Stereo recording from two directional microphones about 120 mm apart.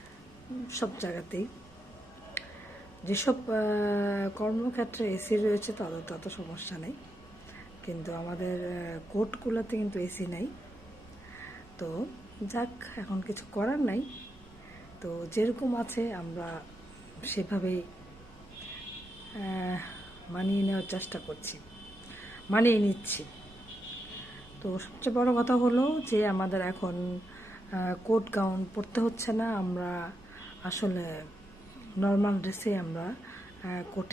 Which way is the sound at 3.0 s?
20° left (ahead or behind).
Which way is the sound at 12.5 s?
20° left (ahead or behind).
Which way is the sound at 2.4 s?
20° left (ahead or behind).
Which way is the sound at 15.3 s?
20° left (ahead or behind).